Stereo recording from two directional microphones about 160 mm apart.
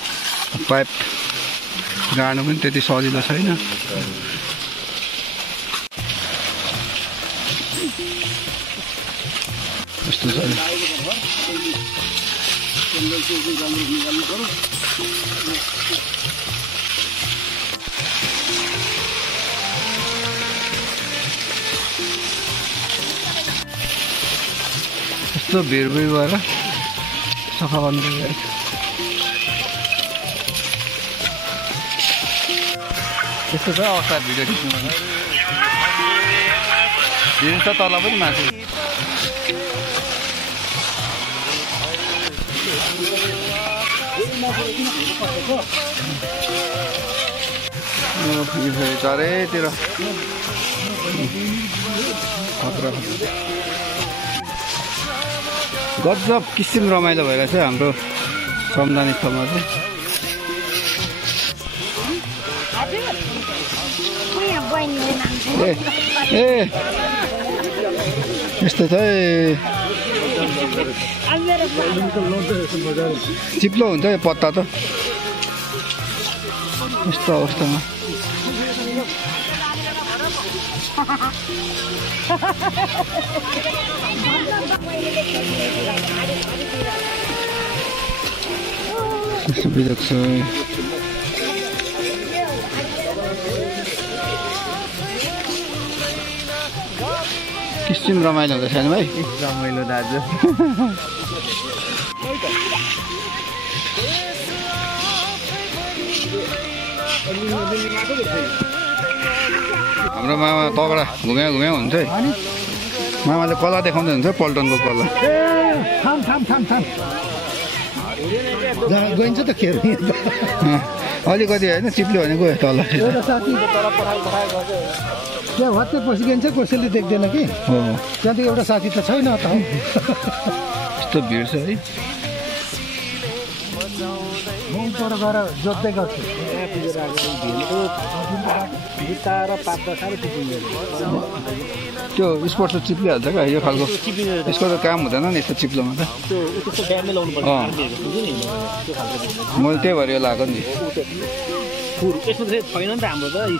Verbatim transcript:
Pipe गाड्नु पनि त्यति सजिलो छैन। यस्तो छ यस्तो भिरभिर गरेर सफा गर्नु पर्छ। त्यस्तो छ अवस्था भिडियो खिच्नु दिन्छ तल पनि माथि। चारैतिर गजब किसिम रमाइलो भइरहेछ हाम्रो श्रमदान स्थलमा चाहिँ। ए यस्तो छ चिप्लो हुन्छ यो पत्ता त यस्तो अवस्थामा। बिजक छ किसिम रमाइलो हुँदैछ नि भाइ। रमाइलो दाजु हाम्रो मामा तगडा घुम्या घुम्या हुन्छ है। मामाले कला देखाउँदै हुन्छ पल्टनको कला। गइन्छ त खेर अलिकति होइन चिप्ल्यो भने गयो तल। त्यहाँ भत्तै पसिगन्छ कसैले देख्दैन कि। हो त्यहाँ त एउटा साथी त छैन त। यस्तो भिड छ है। म पर गएर जोत्दै गर्छु त्यो स्पोर्ट्स त चिप्लिहाल्छ क्या यो खालको। यसको त काम हुँदैन नि यस्तो चिप्लोमा त। मैले त्यही भएर यो लगाएको नि। छैन नि त हाम्रो त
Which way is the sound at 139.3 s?
15° left (ahead or behind).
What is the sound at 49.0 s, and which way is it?
Speech, 10° right (ahead or behind).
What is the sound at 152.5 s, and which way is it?
Speech, 5° left (ahead or behind).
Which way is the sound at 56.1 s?
20° right (ahead or behind).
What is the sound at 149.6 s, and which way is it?
Speech, 10° left (ahead or behind).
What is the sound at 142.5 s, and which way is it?
Speech, 5° right (ahead or behind).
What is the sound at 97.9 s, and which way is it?
Speech, 5° right (ahead or behind).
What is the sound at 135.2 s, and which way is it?
Speech, 15° left (ahead or behind).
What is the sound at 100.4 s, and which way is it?
Speech, 5° right (ahead or behind).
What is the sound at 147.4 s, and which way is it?
Speech, 15° left (ahead or behind).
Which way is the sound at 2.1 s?
5° left (ahead or behind).